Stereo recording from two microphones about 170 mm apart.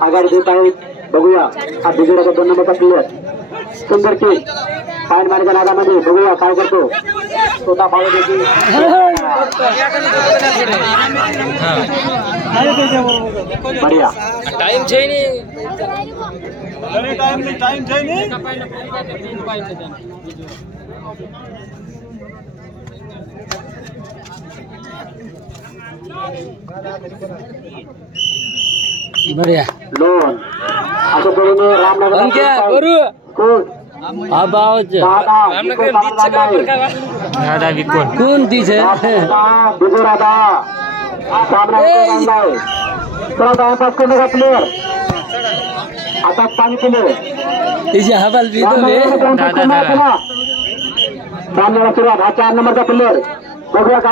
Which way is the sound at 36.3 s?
45° left (ahead or behind).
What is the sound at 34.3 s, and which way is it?
A man's voice, 35° right (ahead or behind).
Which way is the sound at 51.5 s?
50° left (ahead or behind).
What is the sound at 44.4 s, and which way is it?
A man's voice, 20° left (ahead or behind).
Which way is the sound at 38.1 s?
65° right (ahead or behind).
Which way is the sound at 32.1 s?
60° right (ahead or behind).